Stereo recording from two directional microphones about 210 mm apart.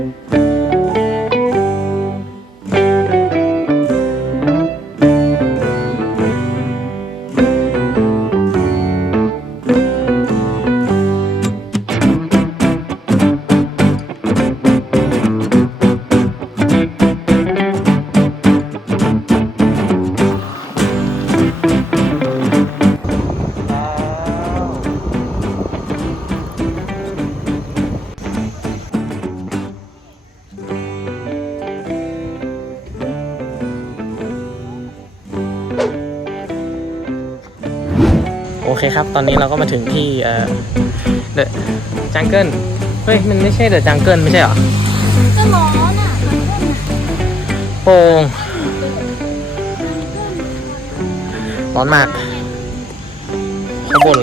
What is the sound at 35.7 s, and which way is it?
Music, centre (ahead or behind).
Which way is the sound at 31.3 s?
Centre (ahead or behind).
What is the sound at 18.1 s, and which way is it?
Music, centre (ahead or behind).